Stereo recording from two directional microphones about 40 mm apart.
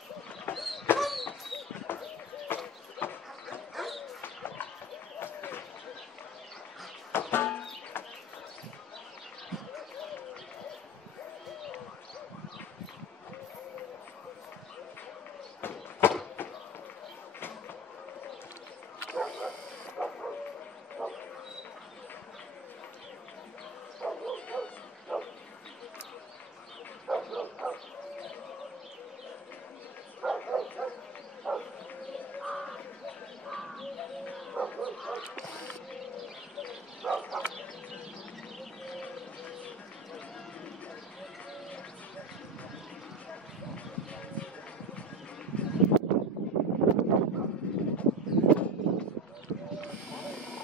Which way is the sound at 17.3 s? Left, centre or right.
Left.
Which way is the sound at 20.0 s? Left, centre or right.
Left.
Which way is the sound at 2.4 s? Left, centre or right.
Left.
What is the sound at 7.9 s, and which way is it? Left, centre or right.
Bird, left.